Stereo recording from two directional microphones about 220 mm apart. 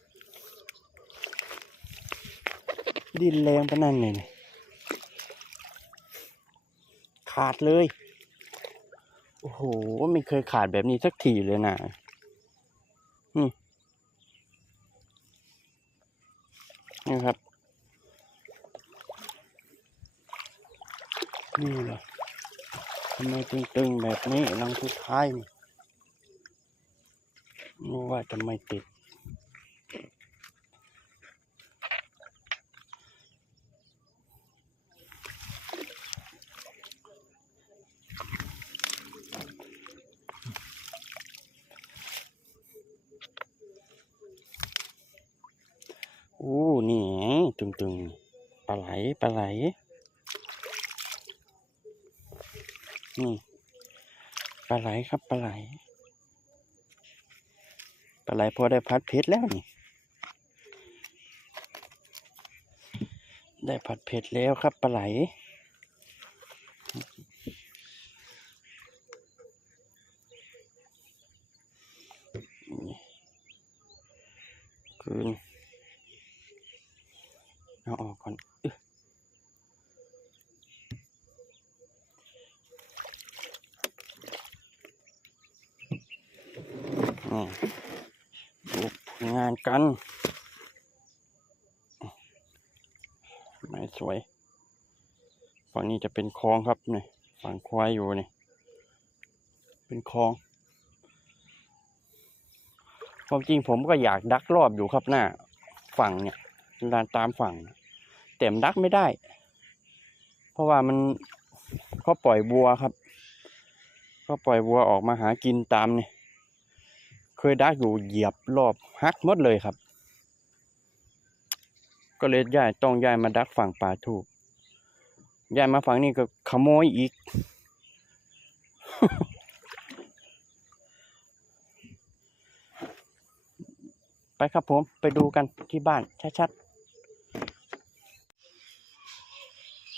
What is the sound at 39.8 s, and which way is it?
Squish, 10° right (ahead or behind).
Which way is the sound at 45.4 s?
25° left (ahead or behind).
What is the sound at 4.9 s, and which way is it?
Splash, 45° right (ahead or behind).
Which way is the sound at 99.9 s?
15° left (ahead or behind).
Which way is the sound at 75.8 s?
50° left (ahead or behind).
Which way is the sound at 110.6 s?
5° left (ahead or behind).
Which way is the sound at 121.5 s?
10° left (ahead or behind).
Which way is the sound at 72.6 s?
5° left (ahead or behind).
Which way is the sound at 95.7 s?
5° left (ahead or behind).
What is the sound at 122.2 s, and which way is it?
Speech, 5° left (ahead or behind).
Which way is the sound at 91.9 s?
5° left (ahead or behind).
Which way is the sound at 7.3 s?
15° left (ahead or behind).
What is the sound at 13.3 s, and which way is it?
Speech, 10° left (ahead or behind).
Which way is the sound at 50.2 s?
20° right (ahead or behind).